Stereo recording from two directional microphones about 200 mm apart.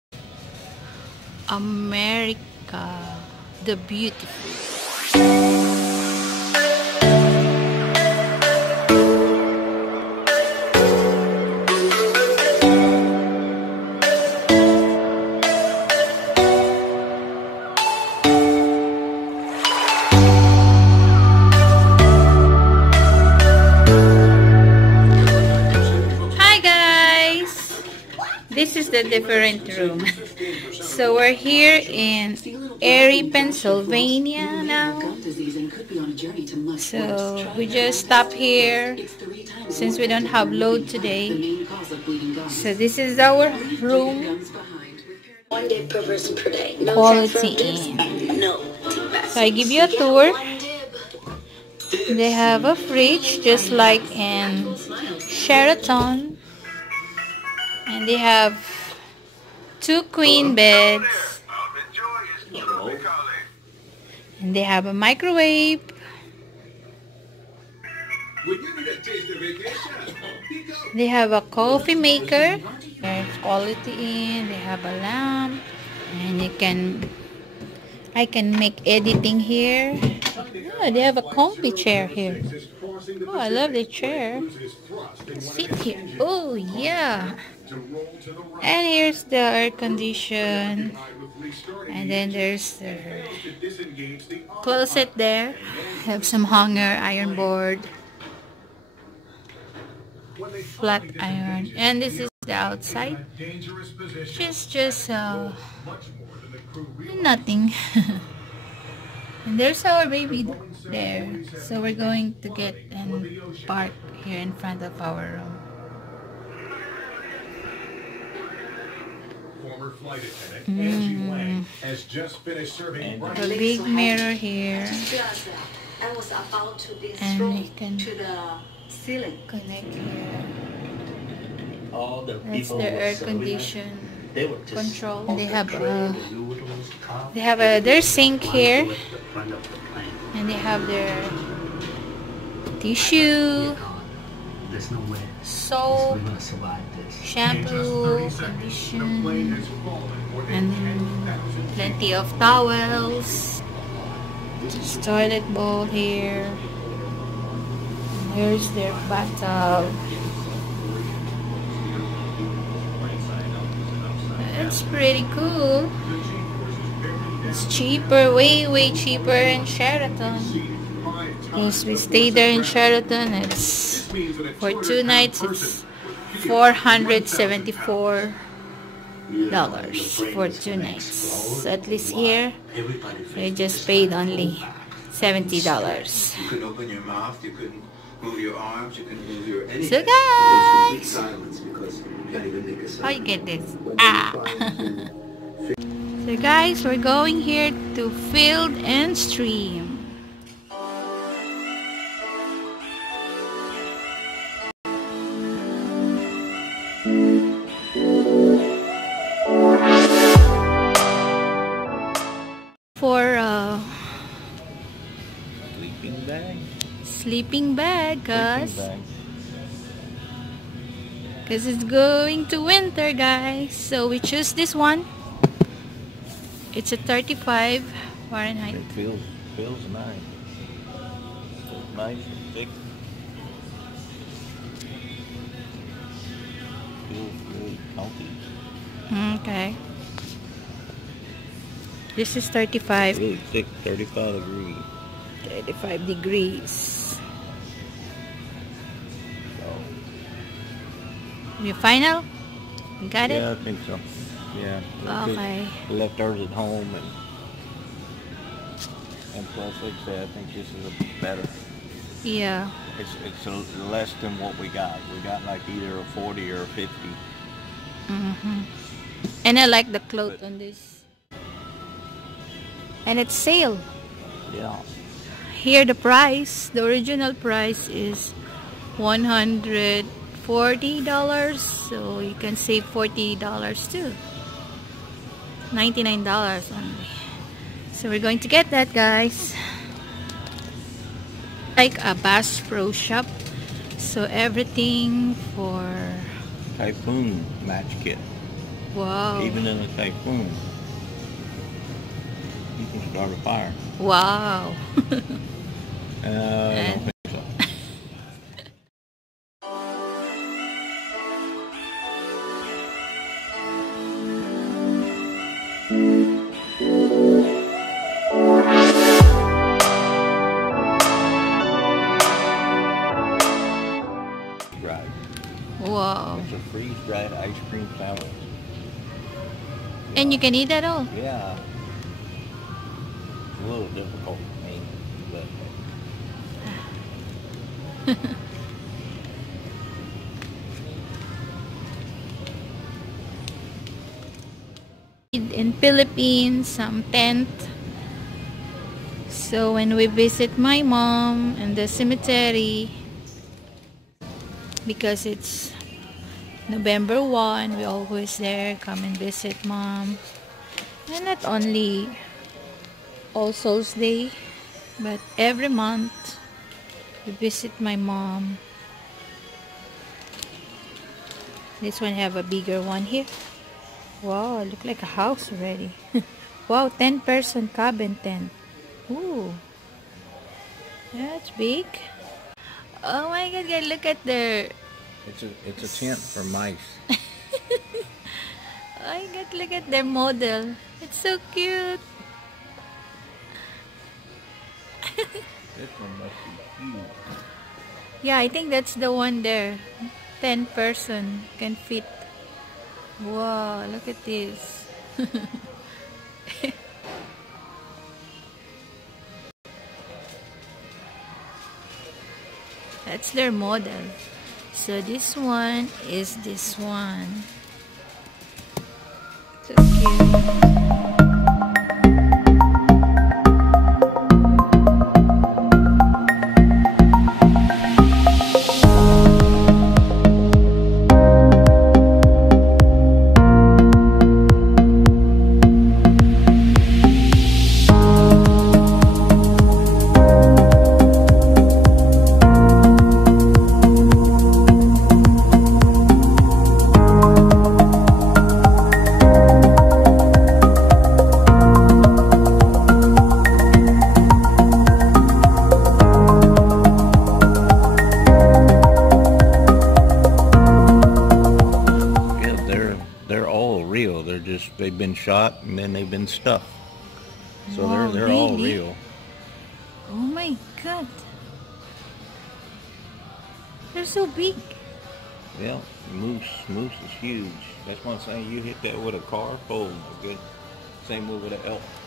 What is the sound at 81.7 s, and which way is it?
Music, 5° right (ahead or behind).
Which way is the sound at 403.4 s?
10° right (ahead or behind).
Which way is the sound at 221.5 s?
5° right (ahead or behind).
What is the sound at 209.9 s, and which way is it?
Music, centre (ahead or behind).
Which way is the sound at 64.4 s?
5° left (ahead or behind).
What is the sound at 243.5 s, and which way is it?
Speech, 45° left (ahead or behind).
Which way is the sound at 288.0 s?
Centre (ahead or behind).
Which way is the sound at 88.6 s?
5° left (ahead or behind).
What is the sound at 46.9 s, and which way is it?
Speech, 15° left (ahead or behind).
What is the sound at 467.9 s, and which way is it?
Speech, 60° left (ahead or behind).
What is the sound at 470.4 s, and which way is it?
Speech, 10° right (ahead or behind).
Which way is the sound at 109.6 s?
10° right (ahead or behind).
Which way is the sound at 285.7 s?
10° right (ahead or behind).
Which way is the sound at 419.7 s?
Centre (ahead or behind).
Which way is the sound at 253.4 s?
20° left (ahead or behind).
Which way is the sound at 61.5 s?
30° left (ahead or behind).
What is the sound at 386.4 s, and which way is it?
Speech, 60° right (ahead or behind).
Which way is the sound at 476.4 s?
45° left (ahead or behind).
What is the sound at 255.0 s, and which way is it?
A woman's voice, 10° right (ahead or behind).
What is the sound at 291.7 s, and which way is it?
A woman's voice, centre (ahead or behind).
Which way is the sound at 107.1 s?
25° right (ahead or behind).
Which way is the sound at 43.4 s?
25° left (ahead or behind).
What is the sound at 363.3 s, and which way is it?
A woman's voice, 20° left (ahead or behind).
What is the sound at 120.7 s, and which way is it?
Speech, centre (ahead or behind).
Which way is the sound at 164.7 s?
10° right (ahead or behind).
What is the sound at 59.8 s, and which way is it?
A woman's voice, centre (ahead or behind).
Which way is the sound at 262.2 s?
5° right (ahead or behind).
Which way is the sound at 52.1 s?
5° right (ahead or behind).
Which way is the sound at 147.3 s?
Centre (ahead or behind).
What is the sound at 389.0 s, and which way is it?
Speech, 10° right (ahead or behind).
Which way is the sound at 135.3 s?
15° left (ahead or behind).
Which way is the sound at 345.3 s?
10° left (ahead or behind).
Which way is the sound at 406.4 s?
Centre (ahead or behind).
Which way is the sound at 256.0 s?
40° left (ahead or behind).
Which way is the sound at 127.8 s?
20° right (ahead or behind).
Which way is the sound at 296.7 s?
55° left (ahead or behind).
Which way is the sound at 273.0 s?
15° right (ahead or behind).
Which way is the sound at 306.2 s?
60° left (ahead or behind).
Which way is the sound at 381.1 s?
10° right (ahead or behind).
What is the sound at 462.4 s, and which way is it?
Music, 50° left (ahead or behind).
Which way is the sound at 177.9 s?
10° right (ahead or behind).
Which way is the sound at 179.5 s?
10° right (ahead or behind).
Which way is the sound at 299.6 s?
60° left (ahead or behind).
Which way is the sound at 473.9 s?
10° right (ahead or behind).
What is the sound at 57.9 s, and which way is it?
Speech, centre (ahead or behind).